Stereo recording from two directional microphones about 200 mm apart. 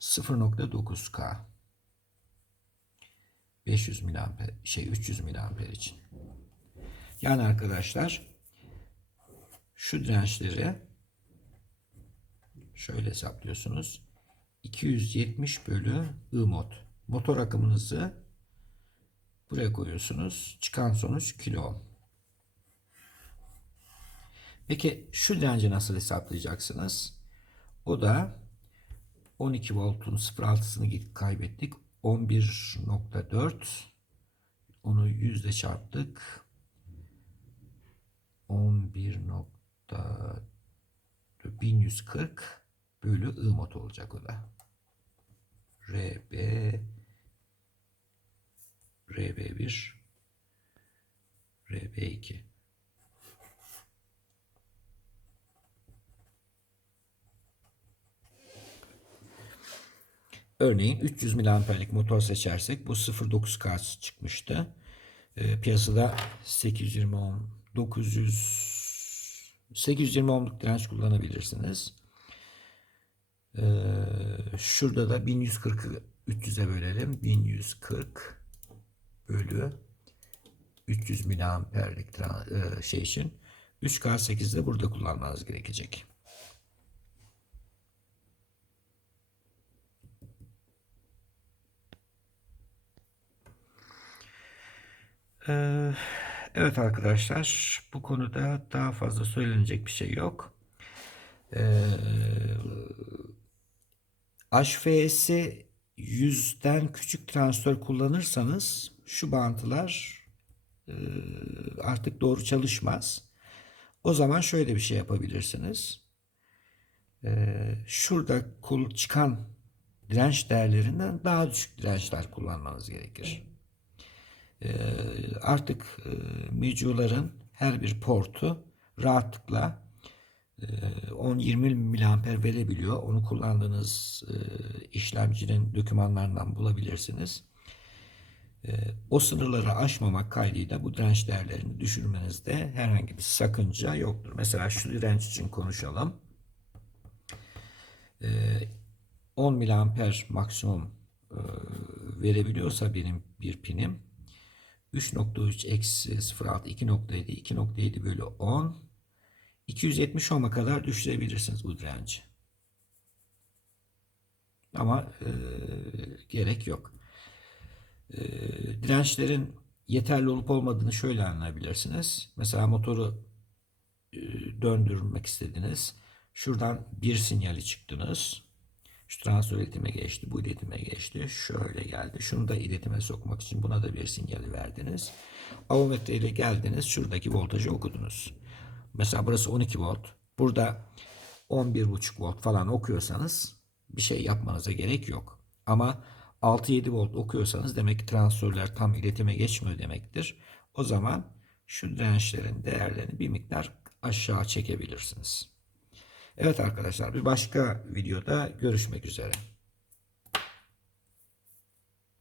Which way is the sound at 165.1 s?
25° left (ahead or behind).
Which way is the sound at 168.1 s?
25° left (ahead or behind).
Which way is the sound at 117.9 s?
35° left (ahead or behind).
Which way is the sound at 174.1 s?
30° left (ahead or behind).